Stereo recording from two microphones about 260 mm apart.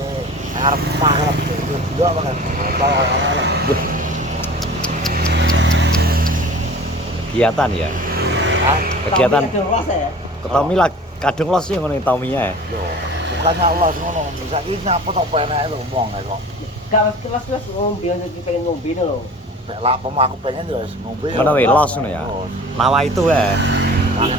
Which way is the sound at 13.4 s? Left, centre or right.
Right.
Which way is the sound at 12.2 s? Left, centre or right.
Centre.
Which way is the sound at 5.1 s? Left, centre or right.
Right.